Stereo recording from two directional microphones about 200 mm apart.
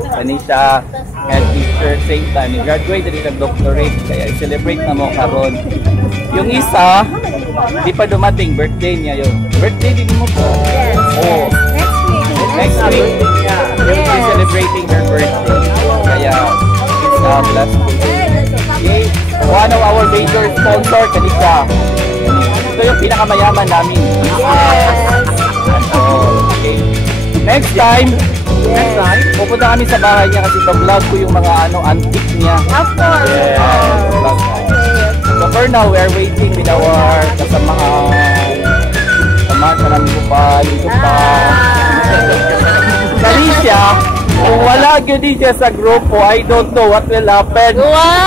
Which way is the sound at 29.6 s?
10° left (ahead or behind).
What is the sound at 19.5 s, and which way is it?
Music, 10° left (ahead or behind).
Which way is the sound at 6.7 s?
5° left (ahead or behind).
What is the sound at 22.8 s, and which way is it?
Music, 15° left (ahead or behind).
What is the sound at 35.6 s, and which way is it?
Speech, 15° left (ahead or behind).